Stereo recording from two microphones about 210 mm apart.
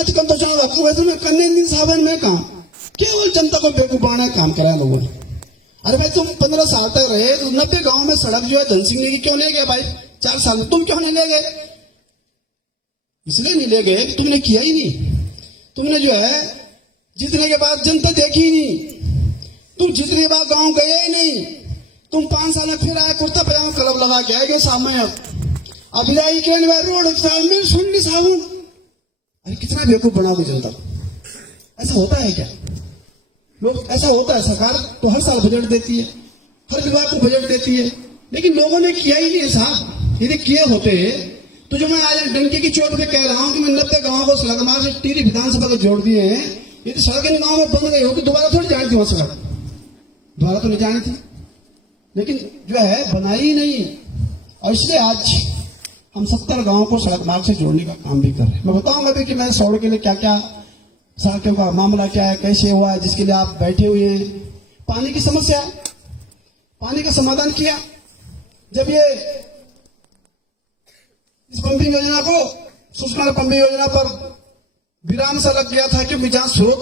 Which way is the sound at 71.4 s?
45° right (ahead or behind).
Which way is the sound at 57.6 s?
40° right (ahead or behind).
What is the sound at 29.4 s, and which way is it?
A man's voice, 50° right (ahead or behind).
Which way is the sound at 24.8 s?
30° right (ahead or behind).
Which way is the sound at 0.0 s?
35° right (ahead or behind).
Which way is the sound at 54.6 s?
40° right (ahead or behind).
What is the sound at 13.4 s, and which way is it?
Speech, 35° right (ahead or behind).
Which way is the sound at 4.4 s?
35° right (ahead or behind).